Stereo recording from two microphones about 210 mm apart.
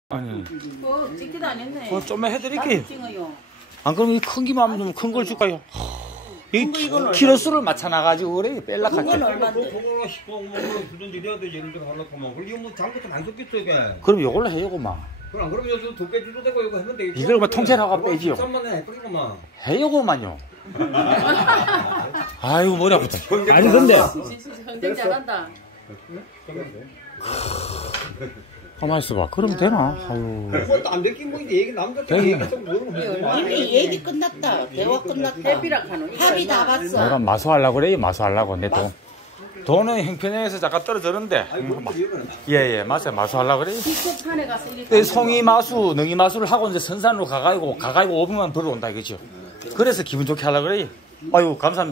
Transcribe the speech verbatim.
아니. 그거 찍기도 안 했네. 그거 좀만 해드릴게요. 안 그러면 큰 기만 하면 큰 걸 줄까요? 이 키로수를 맞춰놔가지고 그래 뺄락 할게. 그건 얼마인데? 그걸로 십오 만 원 주던지 이래야 되지. 예를 들어 하려고 하면. 그리고 뭐 장부터 안 섞겠어 이게. 그럼 이걸로 해요 고만. 그럼 안 그러면 여기서 두 배 주도 되고 이거 하면 되겠지. 이걸 뭐 통째로 하고 빼지요. 십삼만 원 해버리고만. 해요 고만요. 아이고 머리 아프다. 아니 근데. 경쟁 잘한다. 가만 있어봐. 그럼 되나? 아유. 그것도 안 됐긴 뭐 이제 얘기 남자들 얘기 좀 모르는 이미 얘기 끝났다. 대화 끝났다. 합의 다 봤어. 내가 마수하려고 그래. 마수하려고. 내 돈. 돈은 형편에서 잠깐 떨어졌는데. 예예 예, 맞아요. 마수하려고 그래. 송이 마수, 능이 마수를 하고 이제 선산으로 가가지고 가가지고 오백만 벌어온다 이거죠. 그래서 기분 좋게 하려고 그래. 아유 감사합니다.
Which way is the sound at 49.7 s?
20° left (ahead or behind).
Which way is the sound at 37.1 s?
15° left (ahead or behind).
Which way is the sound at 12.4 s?
45° left (ahead or behind).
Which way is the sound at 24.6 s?
85° left.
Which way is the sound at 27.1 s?
30° left (ahead or behind).